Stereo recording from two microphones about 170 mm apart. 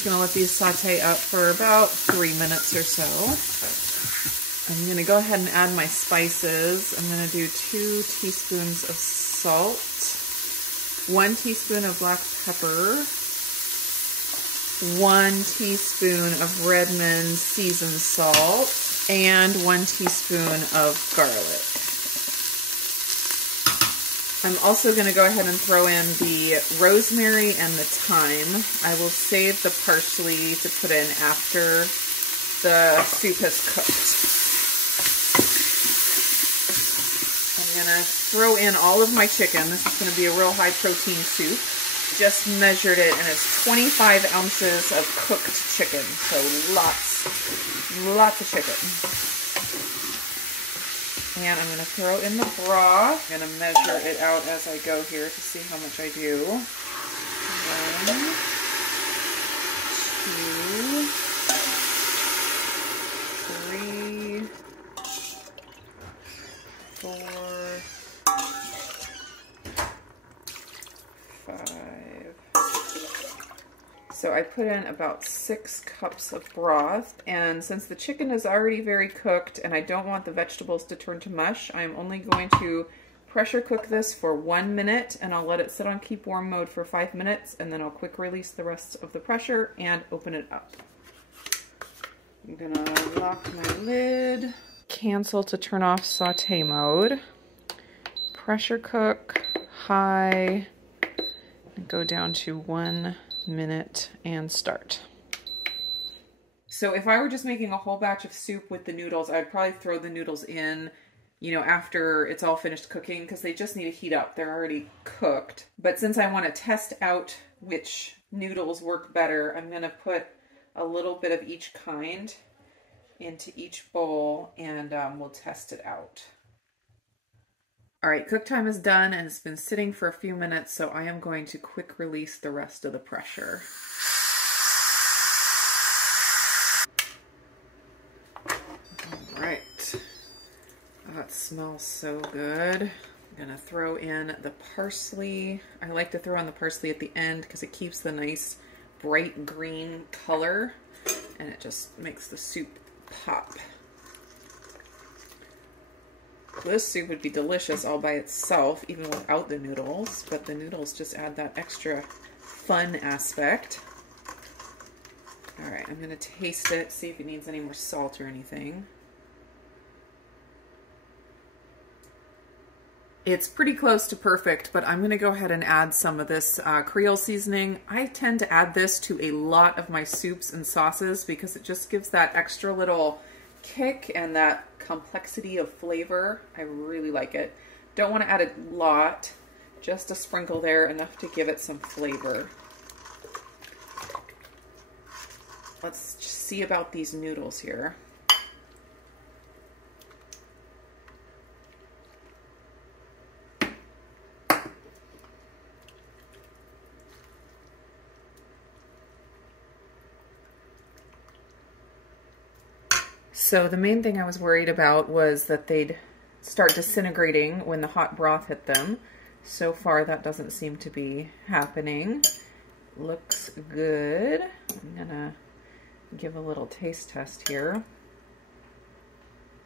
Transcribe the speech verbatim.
Gonna let these saute up for about three minutes or so. I'm gonna go ahead and add my spices. I'm gonna do two teaspoons of salt, one teaspoon of black pepper, one teaspoon of Redmond seasoned salt, and one teaspoon of garlic. I'm also going to go ahead and throw in the rosemary and the thyme. I will save the parsley to put in after the soup has cooked. I'm going to throw in all of my chicken. This is going to be a real high protein soup. Just measured it, and it's twenty-five ounces of cooked chicken. So lots, lots of chicken. And I'm going to throw in the broth. I'm going to measure it out as I go here to see how much I do. One, two, three, four, five. So I put in about six cups of broth, and since the chicken is already very cooked and I don't want the vegetables to turn to mush, I'm only going to pressure cook this for one minute, and I'll let it sit on keep warm mode for five minutes, and then I'll quick release the rest of the pressure and open it up. I'm gonna lock my lid, cancel to turn off saute mode, pressure cook, high, and go down to one minute and start. So if I were just making a whole batch of soup with the noodles, I'd probably throw the noodles in, you know, after it's all finished cooking, because they just need to heat up. They're already cooked. But since I want to test out which noodles work better, I'm going to put a little bit of each kind into each bowl, and um, we'll test it out. All right, cook time is done, and it's been sitting for a few minutes, so I am going to quick release the rest of the pressure. All right, oh, that smells so good. I'm gonna throw in the parsley. I like to throw in the parsley at the end because it keeps the nice bright green color, and it just makes the soup pop. This soup would be delicious all by itself, even without the noodles, but the noodles just add that extra fun aspect. All right, I'm gonna taste it, see if it needs any more salt or anything. It's pretty close to perfect, but I'm gonna go ahead and add some of this uh, Creole seasoning. I tend to add this to a lot of my soups and sauces because it just gives that extra little kick and that complexity of flavor. I really like it. Don't want to add a lot, just a sprinkle there, enough to give it some flavor. Let's just see about these noodles here. So the main thing I was worried about was that they'd start disintegrating when the hot broth hit them. So far that doesn't seem to be happening. Looks good. I'm gonna give a little taste test here.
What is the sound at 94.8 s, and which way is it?
Speech, 10° left (ahead or behind).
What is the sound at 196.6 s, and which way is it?
Speech, 80° left.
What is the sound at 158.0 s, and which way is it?
Speech, 90° left.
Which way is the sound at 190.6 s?
60° left (ahead or behind).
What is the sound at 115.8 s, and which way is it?
Speech, 90° left.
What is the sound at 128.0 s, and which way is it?
Speech, 90° left.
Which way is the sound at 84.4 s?
70° left (ahead or behind).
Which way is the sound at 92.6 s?
60° left (ahead or behind).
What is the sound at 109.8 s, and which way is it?
Speech, 90° left.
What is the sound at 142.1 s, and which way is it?
Speech, 90° left.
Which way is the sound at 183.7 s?
55° left (ahead or behind).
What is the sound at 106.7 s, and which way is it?
Speech, 90° left.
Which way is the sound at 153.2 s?
80° left.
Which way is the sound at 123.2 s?
90° left.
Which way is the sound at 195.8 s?
65° left (ahead or behind).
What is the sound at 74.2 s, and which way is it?
Speech, 60° left (ahead or behind).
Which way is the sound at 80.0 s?
50° left (ahead or behind).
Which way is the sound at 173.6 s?
90° left.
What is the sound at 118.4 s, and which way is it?
Speech, 85° left.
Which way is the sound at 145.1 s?
90° left.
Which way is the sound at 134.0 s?
5° right (ahead or behind).